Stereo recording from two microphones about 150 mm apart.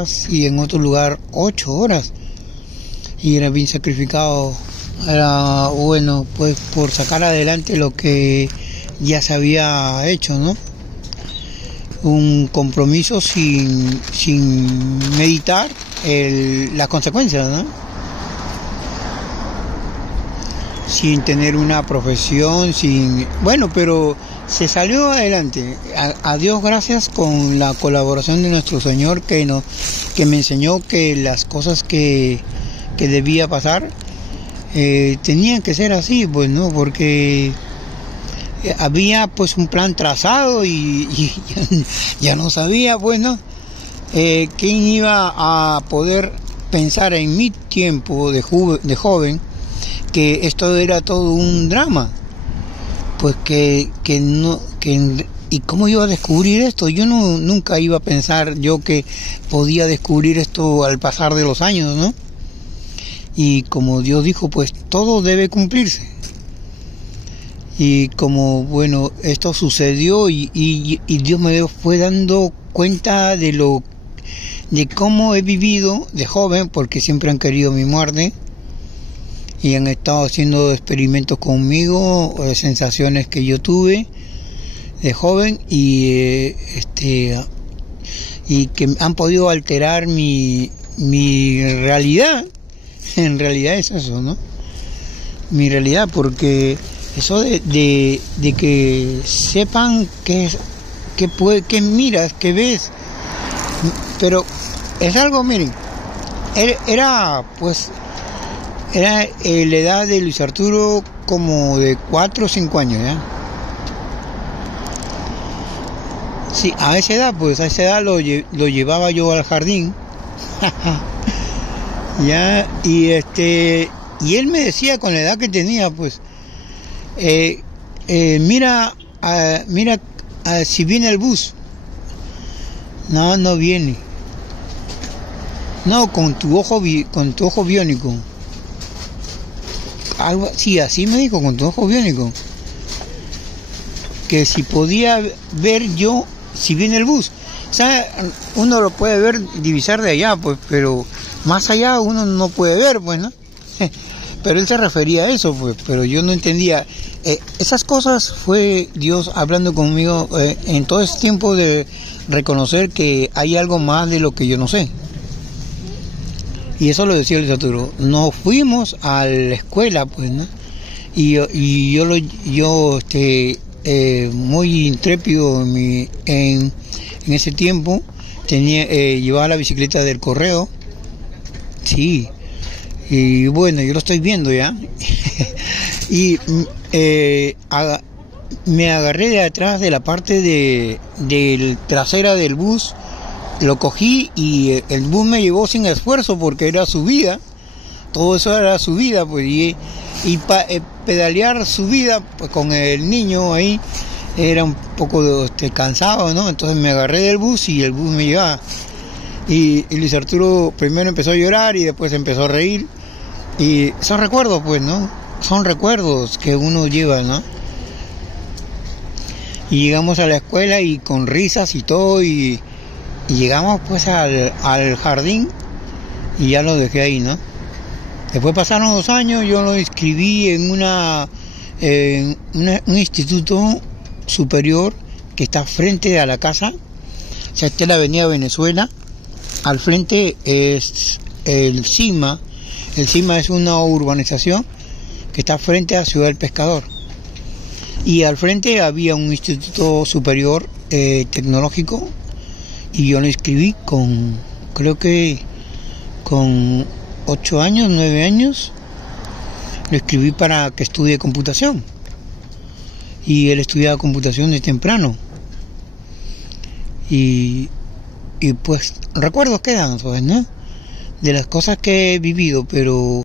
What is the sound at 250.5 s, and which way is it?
Speech, 50° left (ahead or behind).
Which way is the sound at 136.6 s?
50° left (ahead or behind).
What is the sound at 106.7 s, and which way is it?
Speech, 45° left (ahead or behind).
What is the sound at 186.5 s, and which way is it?
Speech, 50° left (ahead or behind).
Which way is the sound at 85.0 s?
50° left (ahead or behind).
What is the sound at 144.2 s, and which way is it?
Speech, 45° left (ahead or behind).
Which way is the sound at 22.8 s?
45° left (ahead or behind).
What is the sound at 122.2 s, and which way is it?
Speech, 50° left (ahead or behind).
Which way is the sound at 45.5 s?
35° left (ahead or behind).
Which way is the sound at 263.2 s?
50° left (ahead or behind).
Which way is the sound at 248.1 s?
45° left (ahead or behind).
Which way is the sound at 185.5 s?
60° left (ahead or behind).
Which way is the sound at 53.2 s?
30° left (ahead or behind).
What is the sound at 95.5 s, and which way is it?
Speech, 50° left (ahead or behind).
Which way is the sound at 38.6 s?
45° left (ahead or behind).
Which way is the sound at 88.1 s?
45° left (ahead or behind).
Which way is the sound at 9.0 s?
45° left (ahead or behind).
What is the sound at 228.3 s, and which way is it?
Speech, 50° left (ahead or behind).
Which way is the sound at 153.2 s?
35° left (ahead or behind).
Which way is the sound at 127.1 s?
50° left (ahead or behind).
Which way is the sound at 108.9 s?
40° left (ahead or behind).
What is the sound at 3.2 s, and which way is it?
Speech, 50° left (ahead or behind).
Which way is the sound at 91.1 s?
50° left (ahead or behind).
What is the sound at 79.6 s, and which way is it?
Speech, 45° left (ahead or behind).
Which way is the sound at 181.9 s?
45° left (ahead or behind).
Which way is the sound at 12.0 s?
50° left (ahead or behind).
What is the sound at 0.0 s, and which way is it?
Speech, 45° left (ahead or behind).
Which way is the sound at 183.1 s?
50° left (ahead or behind).